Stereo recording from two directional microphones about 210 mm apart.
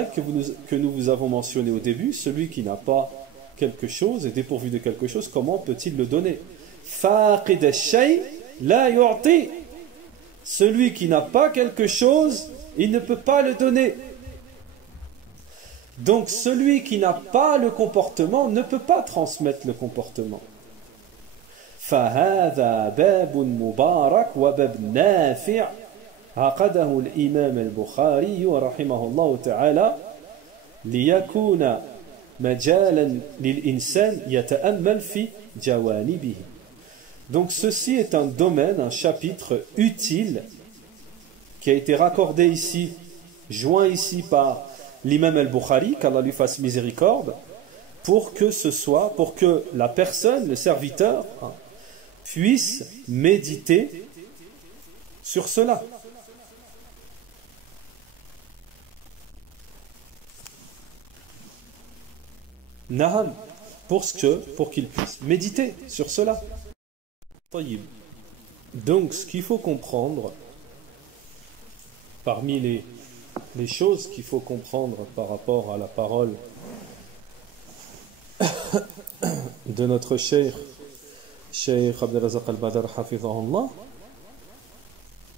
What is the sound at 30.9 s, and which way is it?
Speech, 40° right (ahead or behind).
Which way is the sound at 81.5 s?
25° right (ahead or behind).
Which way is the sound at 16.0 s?
35° right (ahead or behind).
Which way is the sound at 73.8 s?
45° right (ahead or behind).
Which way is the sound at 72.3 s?
40° right (ahead or behind).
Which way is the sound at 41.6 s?
40° right (ahead or behind).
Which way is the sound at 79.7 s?
20° right (ahead or behind).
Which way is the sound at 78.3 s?
20° right (ahead or behind).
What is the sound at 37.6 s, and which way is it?
Speech, 40° right (ahead or behind).